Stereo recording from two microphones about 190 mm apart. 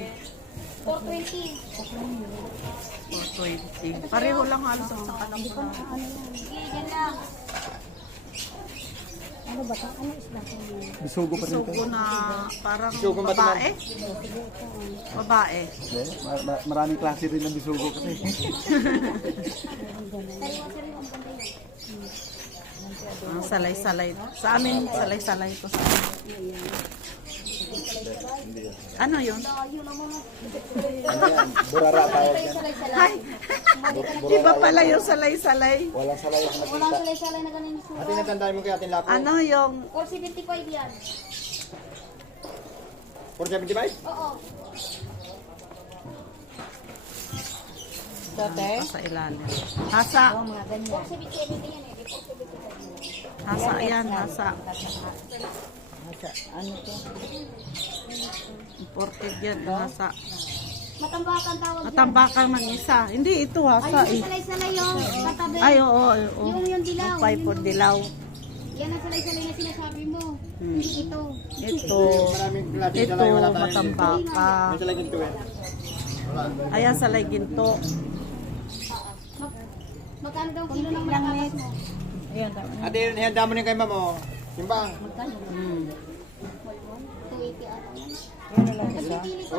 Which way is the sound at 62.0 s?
65° left (ahead or behind).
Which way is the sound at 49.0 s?
65° left (ahead or behind).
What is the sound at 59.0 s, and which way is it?
A woman's voice, 70° left (ahead or behind).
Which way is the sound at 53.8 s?
65° left (ahead or behind).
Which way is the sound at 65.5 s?
60° left (ahead or behind).